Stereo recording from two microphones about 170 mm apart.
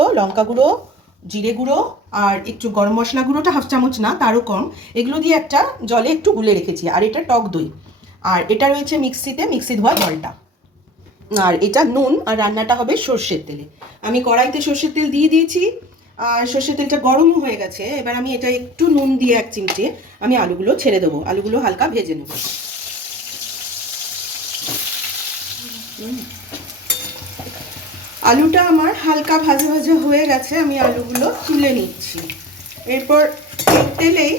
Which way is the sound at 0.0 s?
35° right (ahead or behind).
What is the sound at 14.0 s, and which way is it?
Speech, 55° right (ahead or behind).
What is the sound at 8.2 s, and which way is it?
Speech, 25° right (ahead or behind).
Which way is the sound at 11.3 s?
30° right (ahead or behind).